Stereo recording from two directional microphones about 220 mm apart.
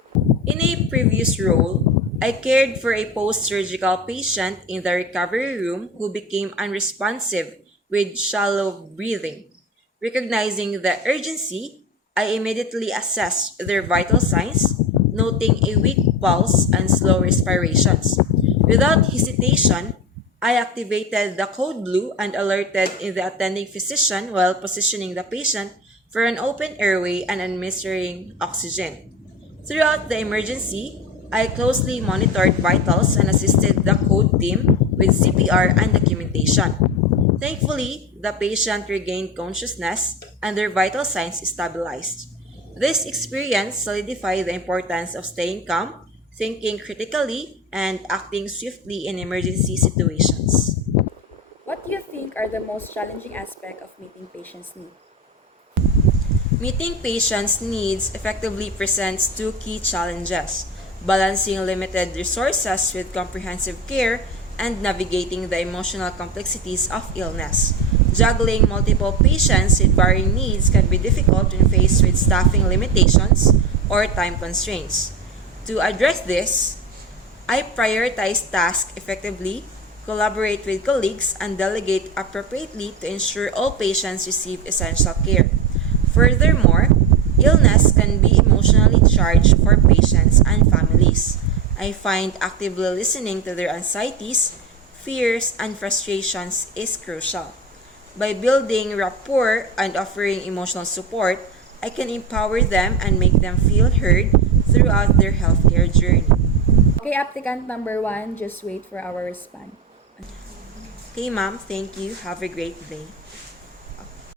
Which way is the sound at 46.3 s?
5° right (ahead or behind).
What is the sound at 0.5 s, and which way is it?
Speech, 5° right (ahead or behind).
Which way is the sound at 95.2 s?
5° left (ahead or behind).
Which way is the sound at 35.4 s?
5° right (ahead or behind).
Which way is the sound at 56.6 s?
5° left (ahead or behind).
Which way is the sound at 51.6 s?
10° left (ahead or behind).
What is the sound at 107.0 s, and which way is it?
A woman's voice, 5° left (ahead or behind).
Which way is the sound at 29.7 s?
5° right (ahead or behind).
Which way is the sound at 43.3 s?
Centre (ahead or behind).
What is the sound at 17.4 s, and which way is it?
Speech, centre (ahead or behind).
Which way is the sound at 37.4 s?
5° right (ahead or behind).